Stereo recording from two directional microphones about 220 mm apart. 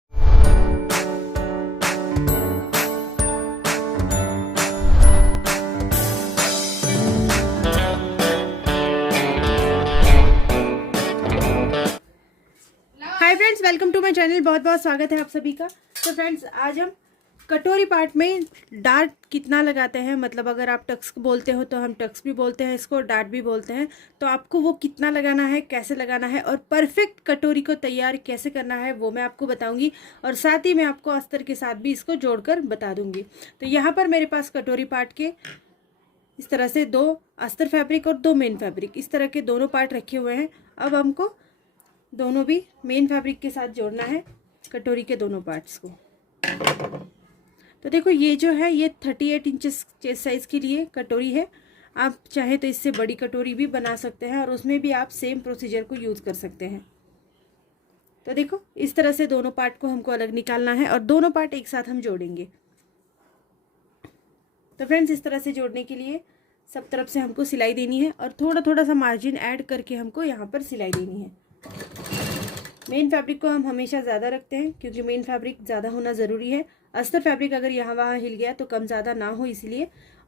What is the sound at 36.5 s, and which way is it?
Speech, 50° left (ahead or behind).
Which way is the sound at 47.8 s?
50° left (ahead or behind).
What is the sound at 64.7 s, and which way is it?
A woman's voice, 50° left (ahead or behind).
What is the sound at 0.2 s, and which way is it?
Music, centre (ahead or behind).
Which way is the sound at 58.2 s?
55° left (ahead or behind).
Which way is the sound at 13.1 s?
45° left (ahead or behind).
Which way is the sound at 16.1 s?
50° left (ahead or behind).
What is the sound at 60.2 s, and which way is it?
A woman's voice, 50° left (ahead or behind).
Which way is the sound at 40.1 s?
50° left (ahead or behind).